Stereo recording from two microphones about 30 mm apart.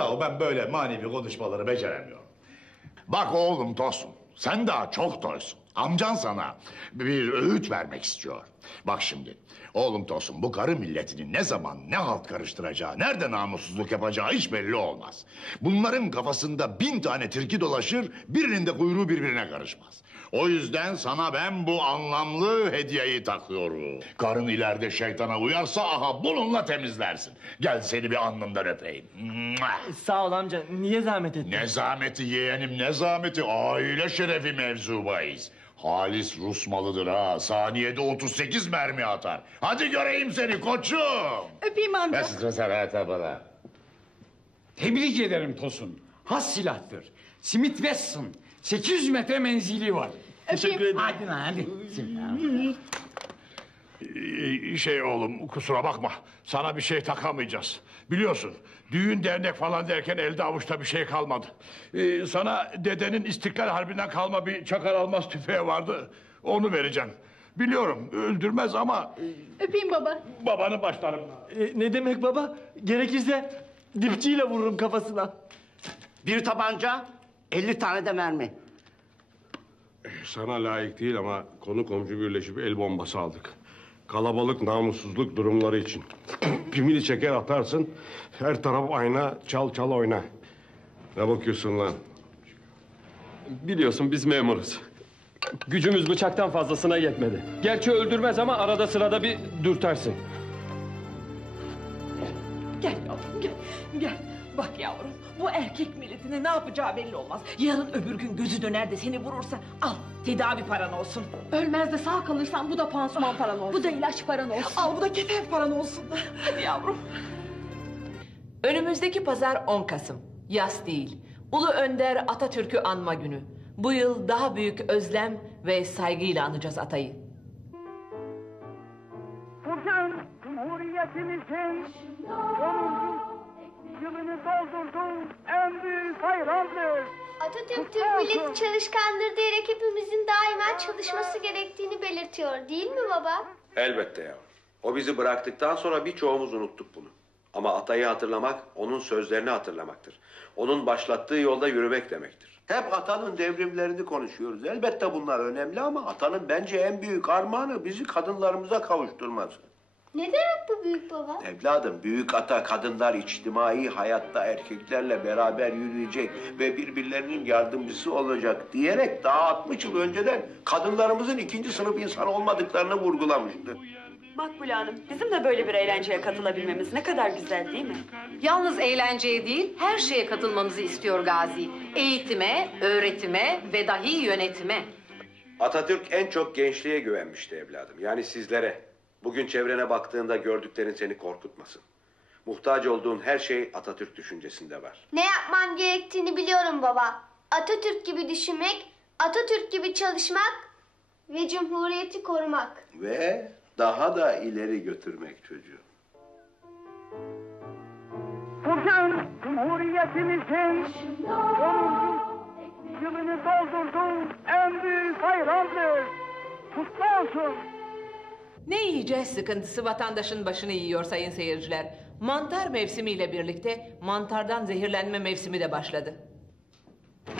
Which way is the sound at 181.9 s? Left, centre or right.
Right.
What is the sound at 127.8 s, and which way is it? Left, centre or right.
Music, right.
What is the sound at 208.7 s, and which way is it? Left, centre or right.
A man's voice, right.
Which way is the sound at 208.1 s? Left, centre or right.
Right.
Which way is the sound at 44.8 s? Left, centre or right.
Right.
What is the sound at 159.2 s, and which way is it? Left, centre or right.
A man's voice, right.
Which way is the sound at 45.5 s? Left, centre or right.
Right.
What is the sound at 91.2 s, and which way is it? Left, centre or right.
A man's voice, right.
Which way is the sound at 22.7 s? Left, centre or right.
Right.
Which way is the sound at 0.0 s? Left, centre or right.
Right.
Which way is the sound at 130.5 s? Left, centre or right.
Right.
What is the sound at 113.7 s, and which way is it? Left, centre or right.
A woman's voice, right.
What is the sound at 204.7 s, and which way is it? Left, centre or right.
A man's voice, right.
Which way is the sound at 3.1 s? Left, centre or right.
Right.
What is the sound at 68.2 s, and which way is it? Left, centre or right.
A man's voice, right.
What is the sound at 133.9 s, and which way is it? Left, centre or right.
A woman's voice, right.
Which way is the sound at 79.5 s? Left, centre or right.
Right.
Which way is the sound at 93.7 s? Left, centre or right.
Right.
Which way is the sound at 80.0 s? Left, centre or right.
Right.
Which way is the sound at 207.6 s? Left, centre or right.
Right.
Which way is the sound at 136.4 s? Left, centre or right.
Right.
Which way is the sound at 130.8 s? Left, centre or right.
Right.